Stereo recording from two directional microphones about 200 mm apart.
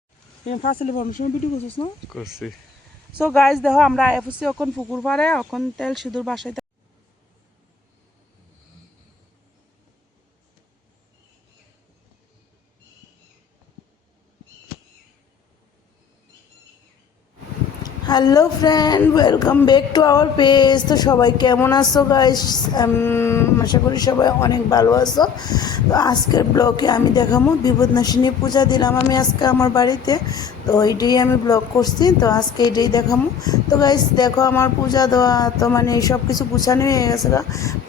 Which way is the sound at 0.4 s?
35° left (ahead or behind).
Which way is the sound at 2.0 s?
Centre (ahead or behind).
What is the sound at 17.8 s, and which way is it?
Speech, 20° left (ahead or behind).